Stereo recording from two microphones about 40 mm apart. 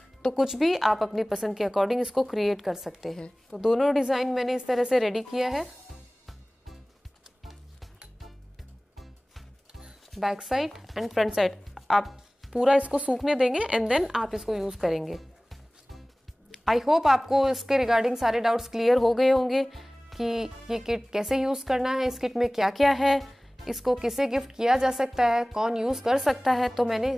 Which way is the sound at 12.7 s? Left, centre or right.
Right.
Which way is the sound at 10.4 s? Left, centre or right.
Centre.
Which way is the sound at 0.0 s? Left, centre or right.
Centre.